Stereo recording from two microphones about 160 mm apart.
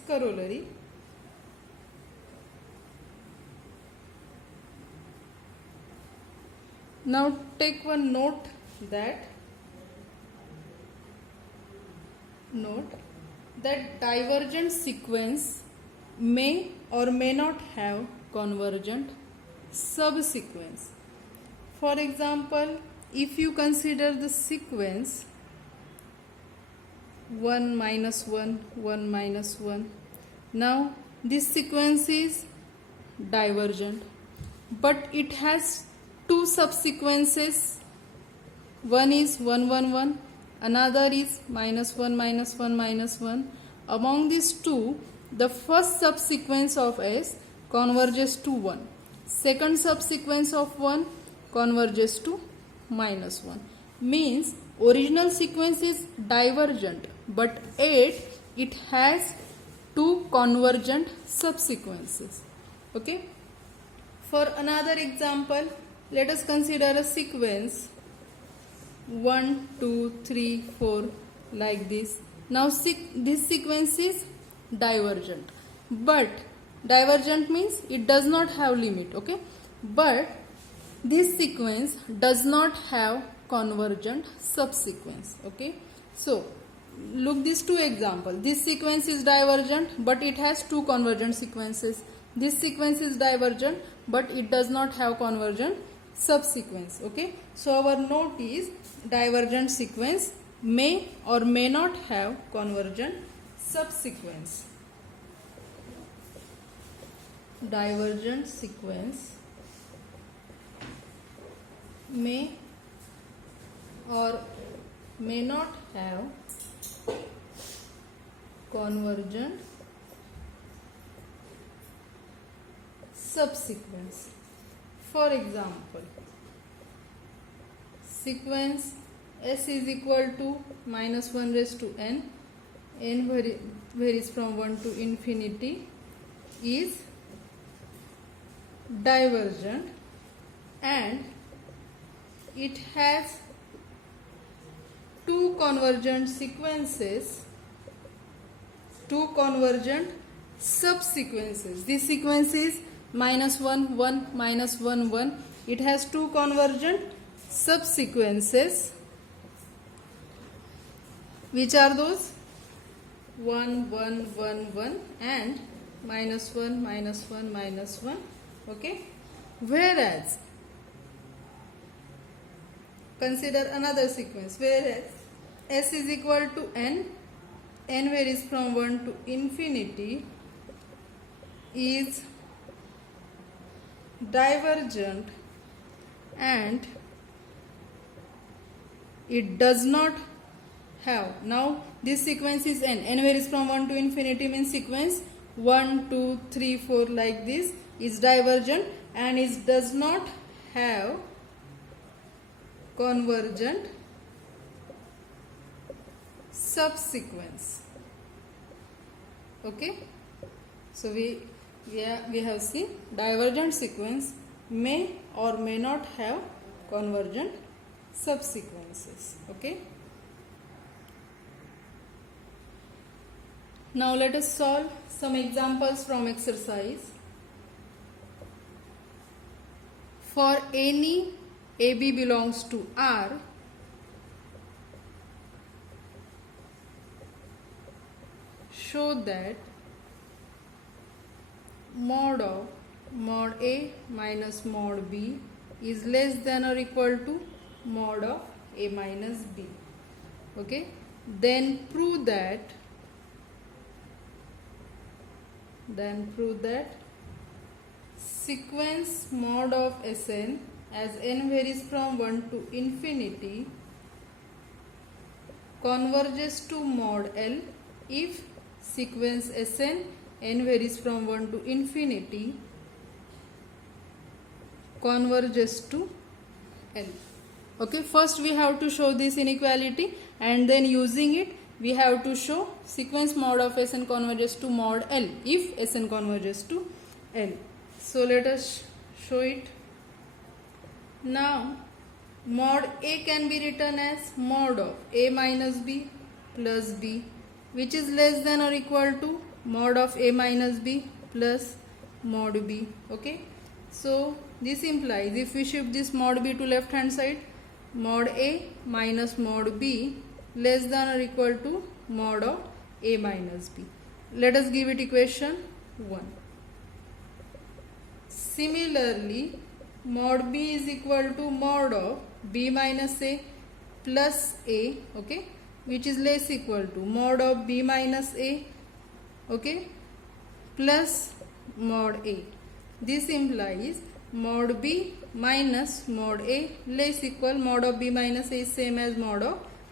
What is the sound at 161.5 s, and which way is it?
A woman's voice, 45° left (ahead or behind).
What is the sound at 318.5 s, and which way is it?
A woman's voice, 70° left (ahead or behind).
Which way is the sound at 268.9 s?
80° left.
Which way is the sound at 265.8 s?
90° left.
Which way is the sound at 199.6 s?
65° left (ahead or behind).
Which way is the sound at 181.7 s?
70° left (ahead or behind).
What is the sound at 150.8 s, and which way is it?
A woman's voice, 70° left (ahead or behind).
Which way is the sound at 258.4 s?
90° left.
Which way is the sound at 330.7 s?
60° left (ahead or behind).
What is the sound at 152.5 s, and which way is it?
A woman's voice, 15° left (ahead or behind).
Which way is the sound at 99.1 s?
45° left (ahead or behind).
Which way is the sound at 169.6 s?
60° left (ahead or behind).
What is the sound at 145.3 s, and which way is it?
Speech, 90° left.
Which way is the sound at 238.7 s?
90° left.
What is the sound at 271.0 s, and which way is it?
Speech, 90° left.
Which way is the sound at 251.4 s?
85° left.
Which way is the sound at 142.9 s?
90° left.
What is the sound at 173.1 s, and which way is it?
A woman's voice, 60° left (ahead or behind).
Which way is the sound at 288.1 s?
65° left (ahead or behind).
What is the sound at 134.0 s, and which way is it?
A woman's voice, 90° left.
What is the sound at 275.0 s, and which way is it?
Speech, 90° left.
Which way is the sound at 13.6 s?
60° left (ahead or behind).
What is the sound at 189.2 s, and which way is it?
A woman's voice, 50° left (ahead or behind).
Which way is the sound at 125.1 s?
90° left.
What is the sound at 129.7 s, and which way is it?
A woman's voice, 90° left.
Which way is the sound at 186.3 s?
50° left (ahead or behind).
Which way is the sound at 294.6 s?
70° left (ahead or behind).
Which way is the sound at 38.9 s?
40° left (ahead or behind).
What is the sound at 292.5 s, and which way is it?
A woman's voice, 80° left.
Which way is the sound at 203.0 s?
65° left (ahead or behind).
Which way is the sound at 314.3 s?
60° left (ahead or behind).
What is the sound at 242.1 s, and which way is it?
A woman's voice, 90° left.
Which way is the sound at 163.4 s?
70° left (ahead or behind).